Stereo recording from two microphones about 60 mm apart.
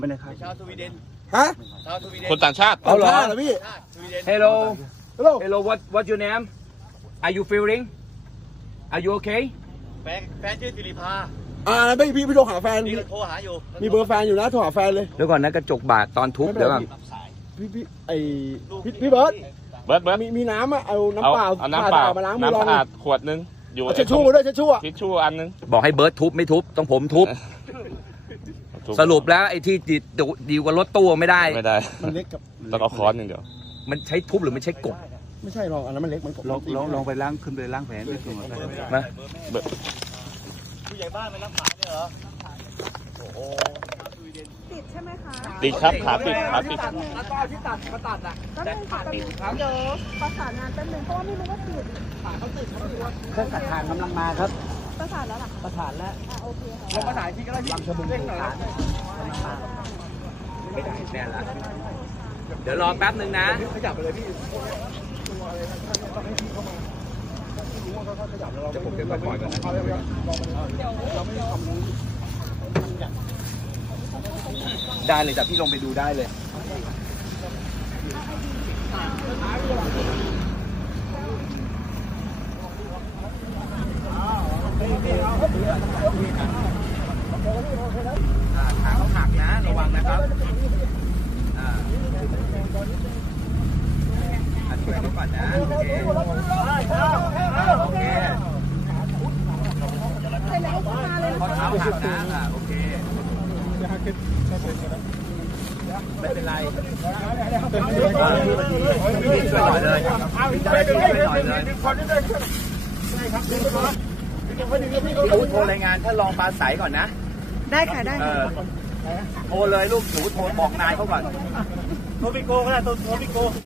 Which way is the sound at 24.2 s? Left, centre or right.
Right.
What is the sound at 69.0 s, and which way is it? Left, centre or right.
Speech, centre.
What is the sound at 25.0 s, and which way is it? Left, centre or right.
Speech, centre.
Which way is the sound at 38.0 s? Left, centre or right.
Left.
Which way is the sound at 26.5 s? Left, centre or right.
Left.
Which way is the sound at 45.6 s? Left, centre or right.
Centre.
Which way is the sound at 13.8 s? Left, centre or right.
Centre.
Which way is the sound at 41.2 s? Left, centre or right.
Left.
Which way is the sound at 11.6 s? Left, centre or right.
Centre.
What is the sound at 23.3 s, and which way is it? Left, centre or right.
Speech, centre.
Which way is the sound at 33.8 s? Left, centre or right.
Centre.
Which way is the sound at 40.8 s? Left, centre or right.
Left.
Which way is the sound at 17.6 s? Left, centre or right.
Centre.